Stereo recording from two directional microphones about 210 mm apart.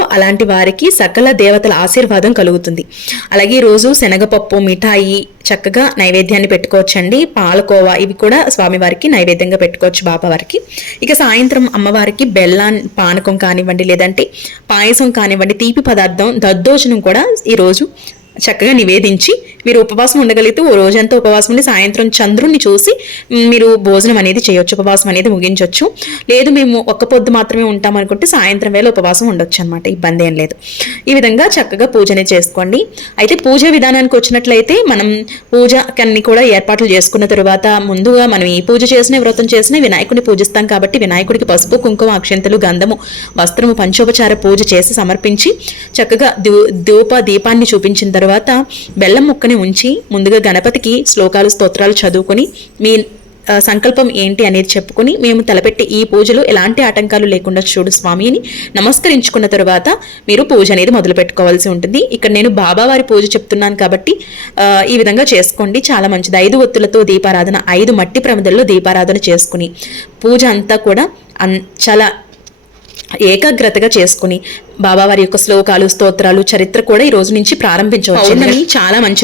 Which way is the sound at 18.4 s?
45° left (ahead or behind).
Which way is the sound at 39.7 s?
40° left (ahead or behind).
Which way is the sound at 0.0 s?
45° left (ahead or behind).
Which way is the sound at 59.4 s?
40° left (ahead or behind).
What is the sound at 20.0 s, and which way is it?
Speech, 45° left (ahead or behind).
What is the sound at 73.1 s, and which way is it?
A woman's voice, 35° left (ahead or behind).